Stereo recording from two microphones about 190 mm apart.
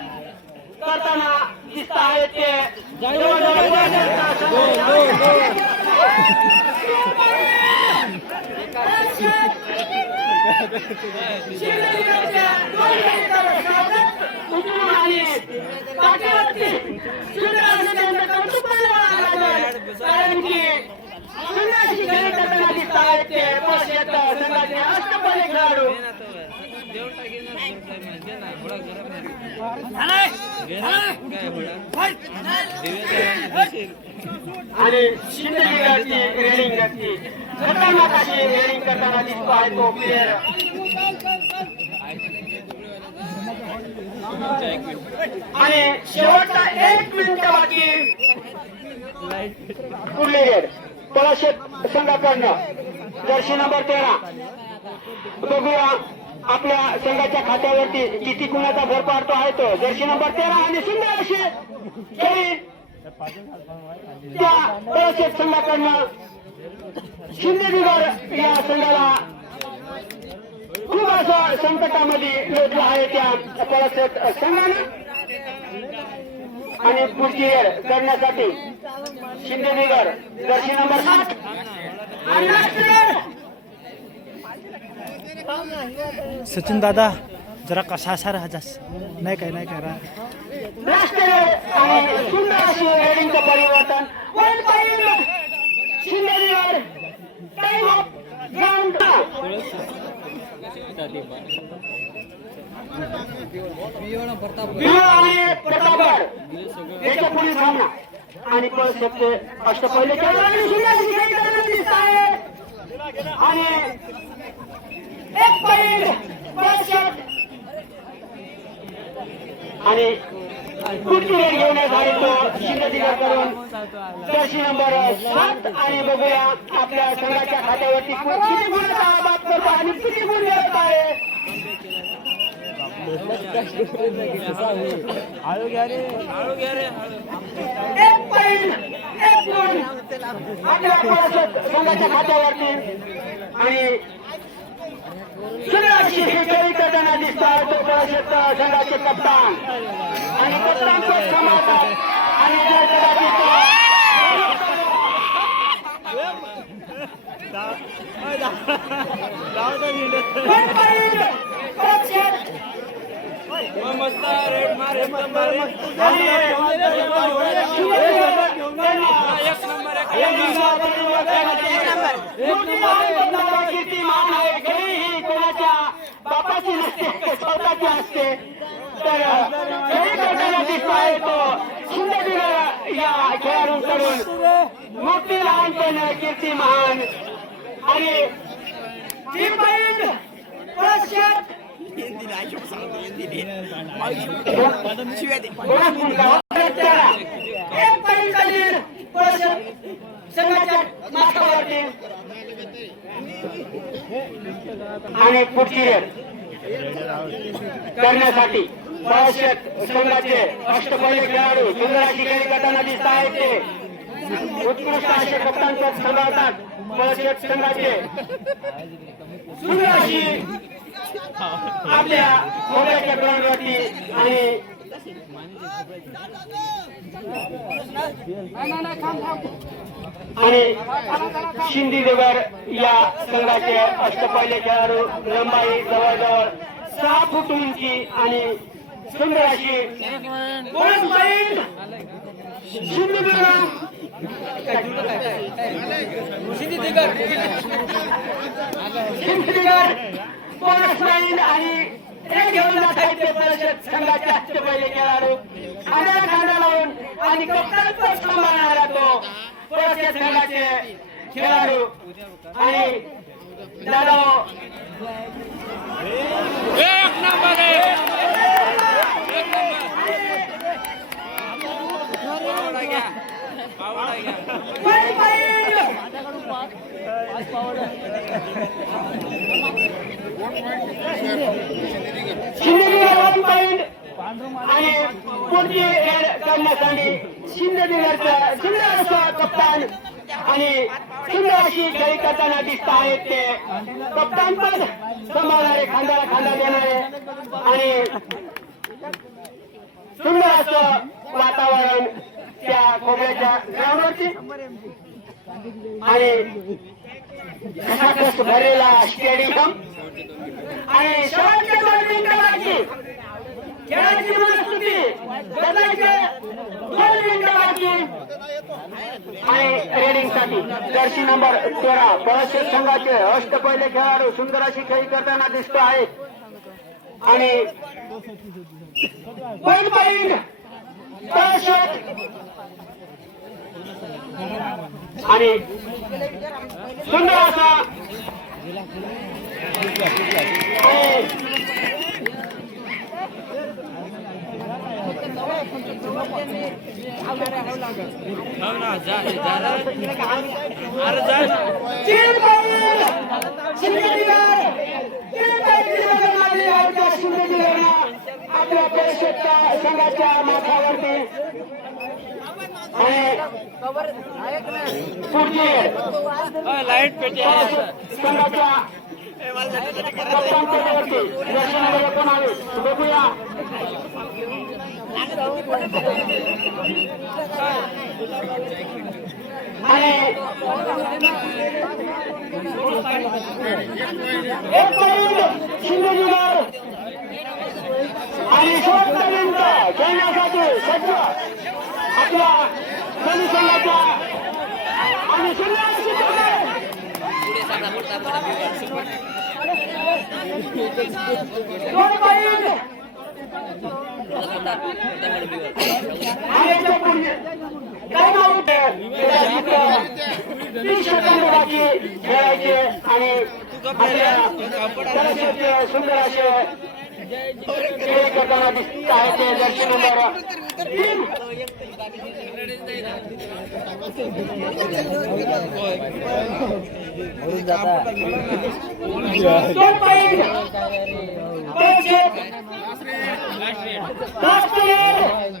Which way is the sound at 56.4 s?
35° left (ahead or behind).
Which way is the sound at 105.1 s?
25° left (ahead or behind).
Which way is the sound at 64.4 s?
40° left (ahead or behind).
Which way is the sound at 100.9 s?
20° left (ahead or behind).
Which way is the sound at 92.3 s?
40° left (ahead or behind).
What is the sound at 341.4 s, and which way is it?
Run, 75° right (ahead or behind).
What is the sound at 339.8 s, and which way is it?
Speech, 70° right (ahead or behind).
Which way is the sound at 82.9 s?
65° right (ahead or behind).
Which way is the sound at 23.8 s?
40° left (ahead or behind).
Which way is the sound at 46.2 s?
45° left (ahead or behind).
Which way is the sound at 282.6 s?
40° left (ahead or behind).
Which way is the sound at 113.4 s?
45° left (ahead or behind).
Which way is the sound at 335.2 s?
35° left (ahead or behind).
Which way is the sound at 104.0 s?
75° right (ahead or behind).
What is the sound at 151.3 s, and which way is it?
A man's voice, 40° left (ahead or behind).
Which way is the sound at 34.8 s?
30° left (ahead or behind).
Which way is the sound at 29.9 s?
45° right (ahead or behind).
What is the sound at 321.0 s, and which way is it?
A man's voice, 45° left (ahead or behind).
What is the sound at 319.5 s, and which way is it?
A man's voice, 30° left (ahead or behind).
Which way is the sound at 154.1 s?
30° right (ahead or behind).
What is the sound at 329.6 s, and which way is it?
A man's voice, 50° left (ahead or behind).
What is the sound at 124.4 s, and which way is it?
A man's voice, 40° left (ahead or behind).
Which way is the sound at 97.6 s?
50° left (ahead or behind).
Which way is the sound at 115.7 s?
45° left (ahead or behind).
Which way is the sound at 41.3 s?
30° left (ahead or behind).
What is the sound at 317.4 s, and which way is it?
Speech, 30° left (ahead or behind).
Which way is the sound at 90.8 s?
30° left (ahead or behind).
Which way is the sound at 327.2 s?
45° left (ahead or behind).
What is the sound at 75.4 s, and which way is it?
Chatter, 60° right (ahead or behind).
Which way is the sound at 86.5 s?
15° right (ahead or behind).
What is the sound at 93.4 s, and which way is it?
Speech, 30° left (ahead or behind).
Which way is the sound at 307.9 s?
45° left (ahead or behind).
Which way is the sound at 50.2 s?
45° left (ahead or behind).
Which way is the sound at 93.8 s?
40° left (ahead or behind).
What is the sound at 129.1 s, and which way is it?
Speech, 45° left (ahead or behind).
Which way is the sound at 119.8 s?
35° left (ahead or behind).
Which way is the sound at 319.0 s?
35° right (ahead or behind).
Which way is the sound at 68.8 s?
45° left (ahead or behind).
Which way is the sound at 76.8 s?
45° left (ahead or behind).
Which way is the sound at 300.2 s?
45° left (ahead or behind).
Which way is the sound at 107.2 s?
40° left (ahead or behind).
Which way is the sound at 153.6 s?
50° right (ahead or behind).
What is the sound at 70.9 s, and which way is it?
A man's voice, 45° left (ahead or behind).